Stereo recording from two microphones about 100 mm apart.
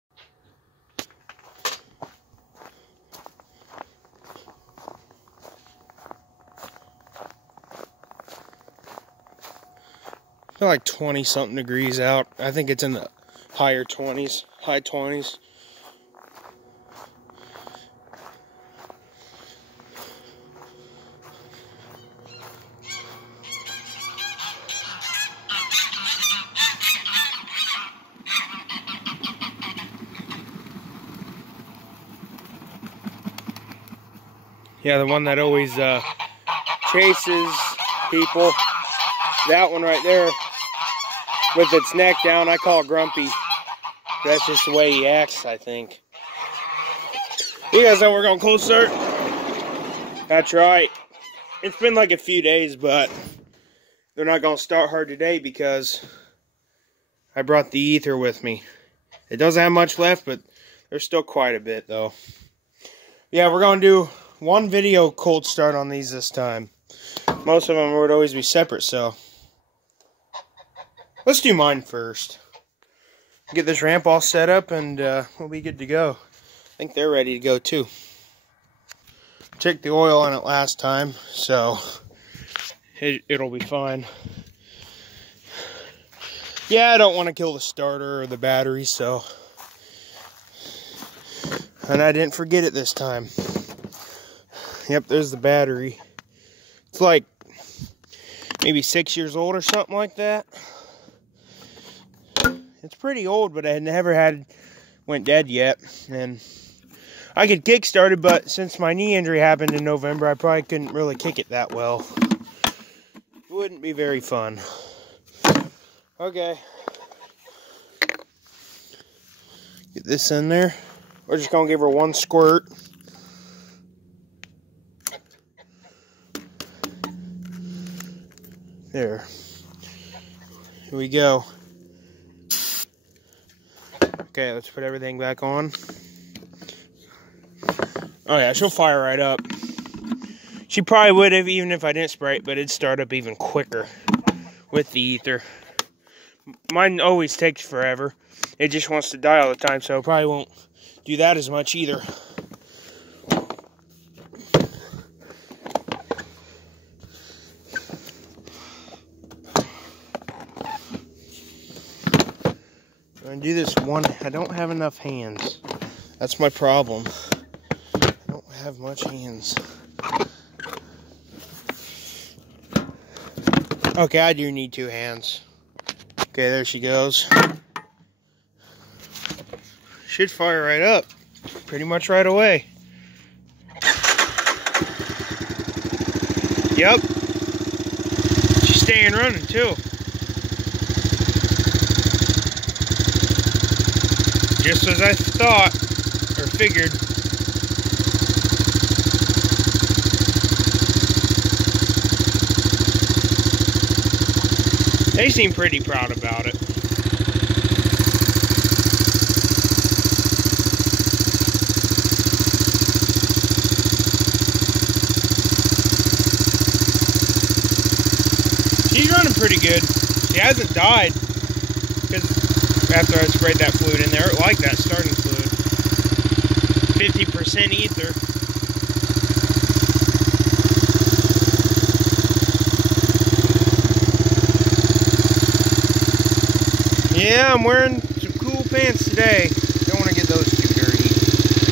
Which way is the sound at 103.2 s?
45° right (ahead or behind).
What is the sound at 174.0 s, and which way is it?
Speech, 40° right (ahead or behind).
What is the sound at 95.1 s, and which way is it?
Speech, 55° right (ahead or behind).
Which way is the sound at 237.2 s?
10° left (ahead or behind).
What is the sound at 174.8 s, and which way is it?
Speech, 50° right (ahead or behind).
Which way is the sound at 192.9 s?
90° right.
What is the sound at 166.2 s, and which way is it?
Speech, 45° right (ahead or behind).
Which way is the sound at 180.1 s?
40° left (ahead or behind).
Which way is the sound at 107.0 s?
25° right (ahead or behind).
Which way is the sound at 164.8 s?
10° right (ahead or behind).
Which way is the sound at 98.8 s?
85° right.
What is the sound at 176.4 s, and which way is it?
Speech, 40° right (ahead or behind).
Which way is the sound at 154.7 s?
60° right (ahead or behind).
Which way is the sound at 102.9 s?
40° right (ahead or behind).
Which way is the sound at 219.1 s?
25° right (ahead or behind).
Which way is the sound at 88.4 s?
90° right.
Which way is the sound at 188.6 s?
20° left (ahead or behind).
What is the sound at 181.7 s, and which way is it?
Speech, 20° left (ahead or behind).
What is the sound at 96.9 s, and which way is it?
Speech, 65° right (ahead or behind).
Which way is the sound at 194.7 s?
10° left (ahead or behind).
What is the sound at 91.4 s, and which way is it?
Speech, 35° right (ahead or behind).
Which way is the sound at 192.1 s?
80° right.